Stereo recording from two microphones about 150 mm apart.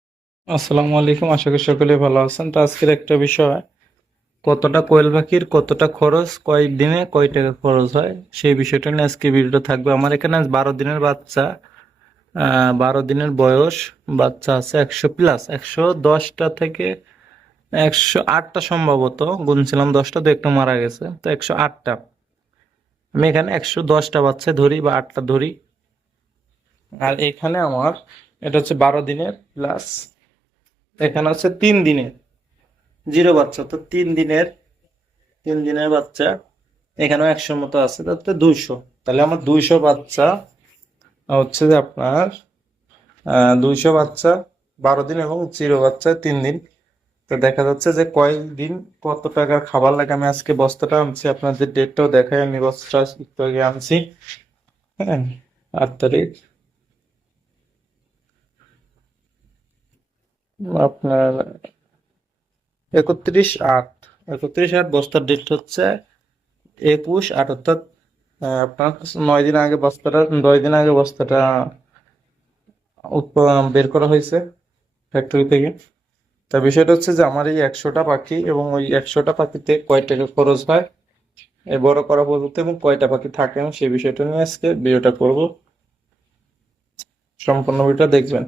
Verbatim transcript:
আসসালামু আলাইকুম। আশা করি সকলে ভালো আছেন। তো আজকের একটা বিষয়, কতটা কোয়েল পাখির কতটা খরচ, কয় দিনে কয় টাকা খরচ হয় সেই বিষয়টা নিয়ে আজকে ভিডিওটা থাকবে। আমার এখানে বারো দিনের বাচ্চা, আহ বারো দিনের বয়স বাচ্চা আছে একশো প্লাস, একশো দশটা থেকে একশো আটটা সম্ভবত, গুনছিলাম দশটা তো একটু মারা গেছে, তো একশো আটটা। আমি এখানে একশো দশটা বাচ্চা ধরি বা আটটা ধরি। আর এখানে আমার এটা হচ্ছে বারো দিনের প্লাস, এখানে হচ্ছে তিন দিনের জিরো বাচ্চা, তো তিন দিনের তিন দিনের বাচ্চা এখানেও একশোর মতো আছে, তাতে দুইশো। তাহলে আমার দুইশো বাচ্চা হচ্ছে যে আপনার দুইশো বাচ্চা বারো দিন এবং জিরো বাচ্চা তিন দিন। তো দেখা যাচ্ছে যে কয়েকদিন কত টাকার খাবার লাগে। আমি আজকে বস্তাটা আনছি, আপনাদের ডেটটাও দেখাই। আমি বস্তাটা একটু আগে আনছি, হ্যাঁ আট তারিখ আপনার একত্রিশ আট একত্রিশ আট বস্তার ডেট হচ্ছে একুশ আট, অর্থাৎ আপনার নয় দিন আগে বস্তাটা দশ দিন আগে বস্তাটা বের করা হয়েছে ফ্যাক্টরি থেকে। তা বিষয়টা হচ্ছে যে আমার এই একশোটা পাখি এবং ওই একশোটা পাখিতে কয় টাকা খরচ হয় এই বড় করা পদ্ধতি এবং কয়টা পাখি থাকে সেই বিষয়টা নিয়ে আজকে ভিডিওটা করব। সম্পূর্ণ ভিডিওটা দেখবেন।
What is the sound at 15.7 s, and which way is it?
Speech, 10° left (ahead or behind).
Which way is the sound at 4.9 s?
5° left (ahead or behind).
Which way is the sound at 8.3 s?
5° right (ahead or behind).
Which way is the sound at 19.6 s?
25° right (ahead or behind).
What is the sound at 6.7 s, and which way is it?
Speech, 25° right (ahead or behind).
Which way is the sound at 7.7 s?
45° right (ahead or behind).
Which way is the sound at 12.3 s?
Centre (ahead or behind).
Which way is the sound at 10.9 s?
20° right (ahead or behind).